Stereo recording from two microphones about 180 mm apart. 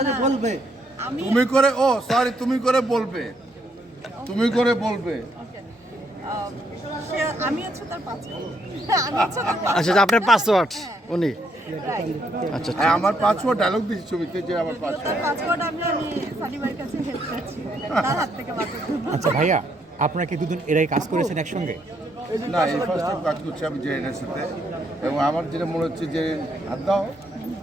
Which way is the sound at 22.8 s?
20° right (ahead or behind).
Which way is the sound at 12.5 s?
Centre (ahead or behind).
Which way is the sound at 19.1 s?
40° right (ahead or behind).